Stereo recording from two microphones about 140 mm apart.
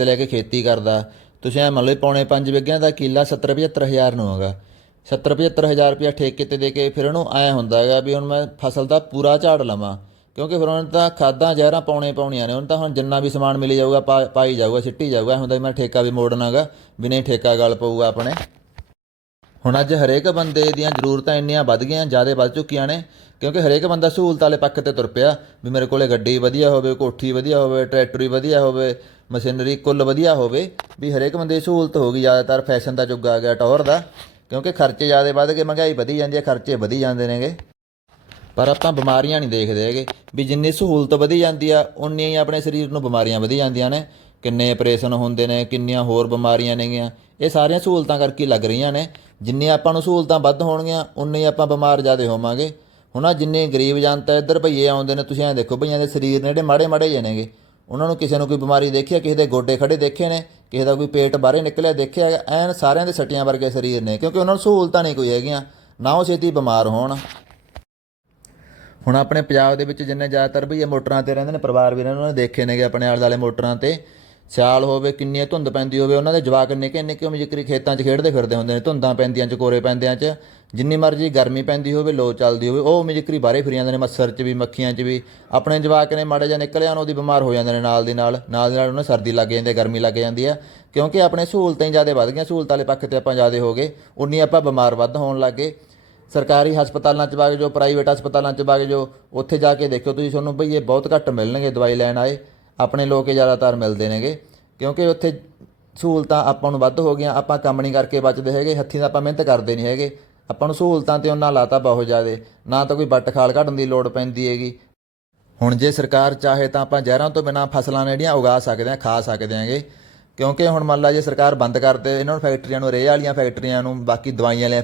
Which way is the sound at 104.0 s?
45° right (ahead or behind).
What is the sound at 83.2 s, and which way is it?
A man's voice, 45° right (ahead or behind).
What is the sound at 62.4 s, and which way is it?
Speech, 45° right (ahead or behind).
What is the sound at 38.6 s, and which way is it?
Speech, 50° right (ahead or behind).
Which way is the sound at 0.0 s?
55° right (ahead or behind).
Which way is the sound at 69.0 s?
70° right (ahead or behind).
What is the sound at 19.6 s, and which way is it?
Speech, 50° right (ahead or behind).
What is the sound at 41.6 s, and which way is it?
Speech, 55° right (ahead or behind).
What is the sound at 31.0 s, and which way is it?
A man's voice, 40° right (ahead or behind).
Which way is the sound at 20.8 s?
45° right (ahead or behind).